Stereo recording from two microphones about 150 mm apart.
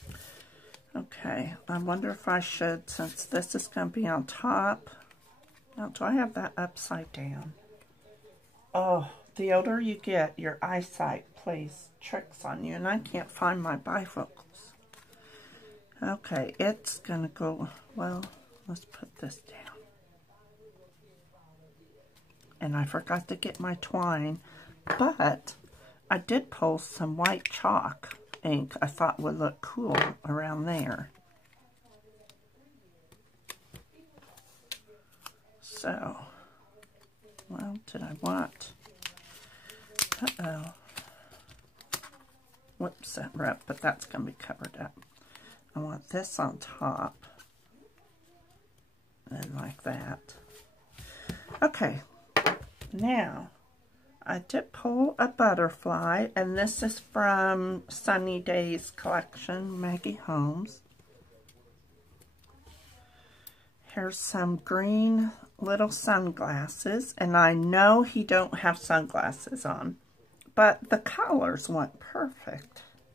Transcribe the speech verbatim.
Okay, I wonder if I should, since this is going to be on top. Now, do I have that upside down? Oh, the older you get, your eyesight plays tricks on you, and I can't find my bifocals. Okay, it's going to go, well, let's put this down. And I forgot to get my twine, but I did pull some white chalk ink I thought would look cool around there. So, well, did I want, uh-oh, whoops, that rep, but that's going to be covered up. I want this on top, and like that. Okay, now, I did pull a butterfly, and this is from Sunny Days collection, Maggie Holmes. Here's some green little sunglasses, and I know he don't have sunglasses on, but the colors went perfect.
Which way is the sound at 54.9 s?
15° left (ahead or behind).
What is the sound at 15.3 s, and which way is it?
Speech, 15° left (ahead or behind).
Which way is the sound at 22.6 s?
10° left (ahead or behind).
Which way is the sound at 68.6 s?
5° left (ahead or behind).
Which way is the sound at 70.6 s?
10° left (ahead or behind).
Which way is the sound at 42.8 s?
15° left (ahead or behind).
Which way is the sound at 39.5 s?
10° left (ahead or behind).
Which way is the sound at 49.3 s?
10° left (ahead or behind).